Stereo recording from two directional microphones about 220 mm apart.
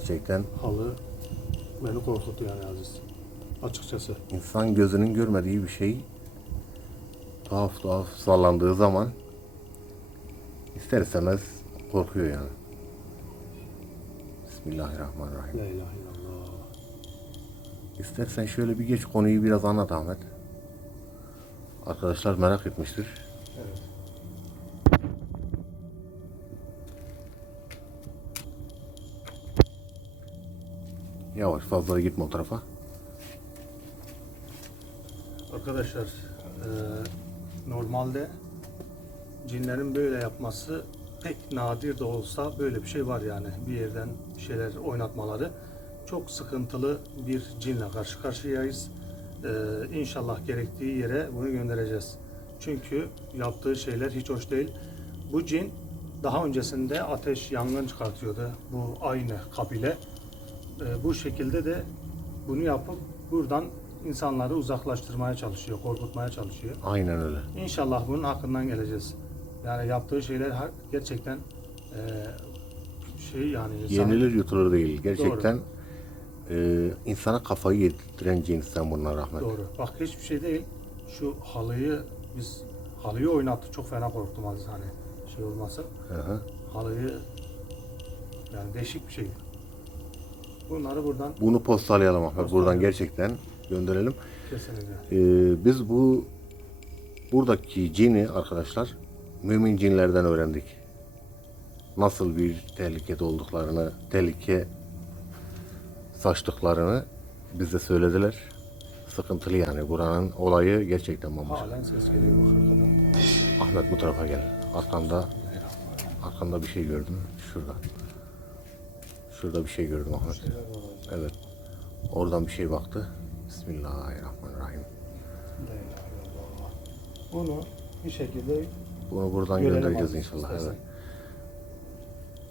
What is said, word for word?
Gerçekten halı beni korkutuyor yani Aziz. Açıkçası. İnsan gözünün görmediği bir şey tuhaf tuhaf sallandığı zaman ister istemez korkuyor yani. Bismillahirrahmanirrahim. La ilahe illallah. İstersen şöyle bir geç konuyu biraz anlat Ahmet. Arkadaşlar merak etmiştir. Evet. Yavaş, fazla gitme o tarafa. Arkadaşlar e, normalde cinlerin böyle yapması pek nadir de olsa böyle bir şey var yani. Bir yerden bir şeyler oynatmaları. Çok sıkıntılı bir cinle karşı karşıyayız. E, İnşallah gerektiği yere bunu göndereceğiz. Çünkü yaptığı şeyler hiç hoş değil. Bu cin daha öncesinde ateş, yangın çıkartıyordu. Bu aynı kabile. E, bu şekilde de bunu yapıp buradan insanları uzaklaştırmaya çalışıyor, korkutmaya çalışıyor. Aynen öyle. İnşallah bunun hakkından geleceğiz. Yani yaptığı şeyler gerçekten e, şey yani yenilir yutulur değil. Gerçekten e, insana kafayı yediren cinsten bunlar rahmet. Doğru. Bak hiçbir şey değil. Şu halıyı biz halıyı oynattı. Çok fena korktum az hani şey olmasın. Hı hı. Halıyı yani değişik bir şey. Bunları buradan bunu postalayalım Ahmet. Buradan gerçekten gönderelim. Kesinlikle. Ee, biz bu buradaki cini arkadaşlar mümin cinlerden öğrendik. Nasıl bir tehlikede olduklarını, tehlike saçtıklarını bize söylediler. Sıkıntılı yani buranın olayı gerçekten bambaşka. Halen ses geliyor bu arkadan. Ahmet bu tarafa gel. Arkanda arkanda bir şey gördüm. Şurada. Şurada bir şey gördüm Ahmet. Evet. Oradan bir şey baktı. Bismillahirrahmanirrahim. Bunu bir şekilde bunu buradan göndereceğiz inşallah. Evet.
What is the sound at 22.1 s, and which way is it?
Speech, 5° right (ahead or behind).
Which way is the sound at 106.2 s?
5° right (ahead or behind).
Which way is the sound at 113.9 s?
5° right (ahead or behind).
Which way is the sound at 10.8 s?
5° right (ahead or behind).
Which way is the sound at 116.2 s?
5° right (ahead or behind).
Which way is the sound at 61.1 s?
5° left (ahead or behind).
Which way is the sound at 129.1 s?
5° right (ahead or behind).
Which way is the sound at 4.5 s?
10° right (ahead or behind).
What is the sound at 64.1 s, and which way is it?
Speech, 5° left (ahead or behind).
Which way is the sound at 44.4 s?
5° left (ahead or behind).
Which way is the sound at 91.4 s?
5° right (ahead or behind).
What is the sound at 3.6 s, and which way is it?
Speech, 25° left (ahead or behind).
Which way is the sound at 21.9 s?
Centre (ahead or behind).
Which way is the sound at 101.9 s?
5° right (ahead or behind).